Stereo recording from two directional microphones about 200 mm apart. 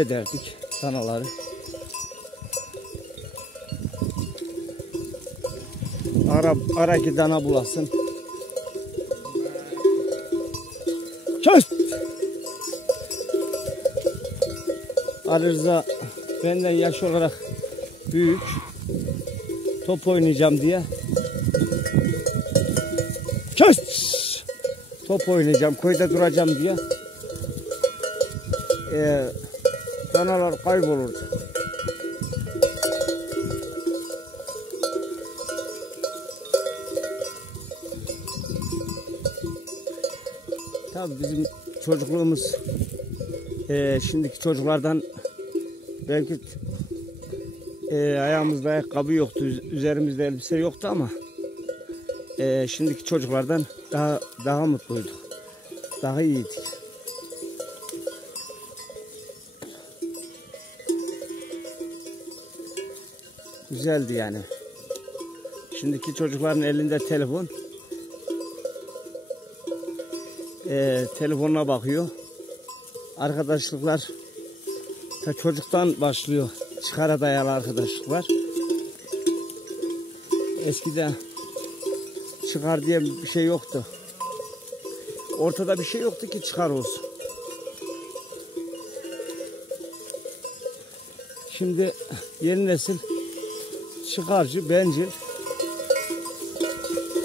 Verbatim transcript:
ederdik danaları. Ara, ara ki dana bulasın. Çöz! Ali Rıza benden yaş olarak büyük. Top oynayacağım diye. Çöz! Top oynayacağım, koyda duracağım diye. Ee, danalar kaybolurdu. Tabii bizim çocukluğumuz e, şimdiki çocuklardan belki e, ayağımızda ayakkabı yoktu, üzerimizde elbise yoktu ama e, şimdiki çocuklardan daha daha mutluyduk, daha iyiydik. Güzeldi yani. Şimdiki çocukların elinde telefon. Ee, telefonuna bakıyor. Arkadaşlıklar ta çocuktan başlıyor. Çıkara dayalı arkadaşlıklar. Eskiden çıkar diye bir şey yoktu. Ortada bir şey yoktu ki çıkar olsun. Şimdi yeni nesil çıkarcı, bencil.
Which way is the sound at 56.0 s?
20° left (ahead or behind).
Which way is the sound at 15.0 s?
25° left (ahead or behind).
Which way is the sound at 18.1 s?
25° left (ahead or behind).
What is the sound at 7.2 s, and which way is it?
Speech, 25° left (ahead or behind).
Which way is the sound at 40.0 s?
25° right (ahead or behind).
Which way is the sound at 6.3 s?
5° left (ahead or behind).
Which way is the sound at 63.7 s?
20° left (ahead or behind).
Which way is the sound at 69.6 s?
15° left (ahead or behind).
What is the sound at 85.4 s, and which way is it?
Speech, 10° left (ahead or behind).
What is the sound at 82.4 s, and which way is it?
Speech, 15° left (ahead or behind).